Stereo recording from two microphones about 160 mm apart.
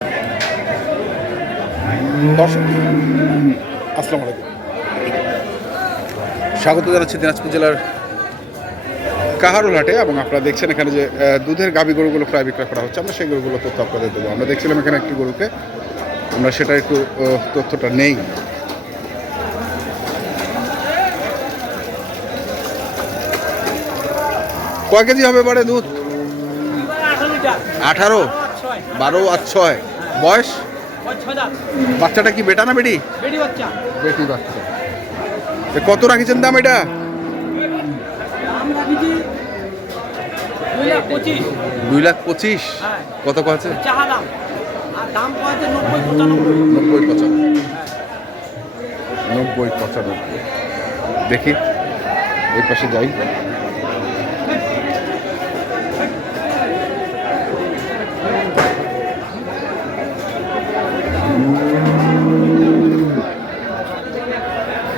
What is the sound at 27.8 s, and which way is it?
A man's voice, centre (ahead or behind).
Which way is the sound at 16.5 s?
5° right (ahead or behind).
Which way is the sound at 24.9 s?
Centre (ahead or behind).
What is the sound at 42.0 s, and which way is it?
A man's voice, centre (ahead or behind).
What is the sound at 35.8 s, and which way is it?
A man's voice, centre (ahead or behind).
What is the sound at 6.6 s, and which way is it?
A man's voice, centre (ahead or behind).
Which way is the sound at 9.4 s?
Centre (ahead or behind).